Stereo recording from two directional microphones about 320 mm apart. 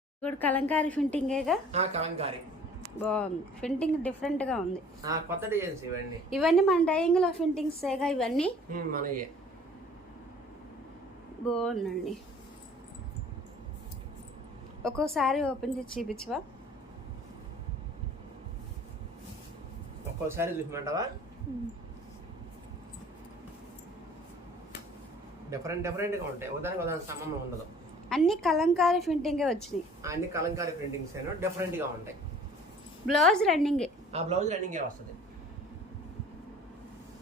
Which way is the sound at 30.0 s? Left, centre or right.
Centre.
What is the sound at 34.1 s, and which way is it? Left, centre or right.
A man's voice, centre.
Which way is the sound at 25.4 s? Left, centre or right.
Centre.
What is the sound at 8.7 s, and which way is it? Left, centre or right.
Speech, right.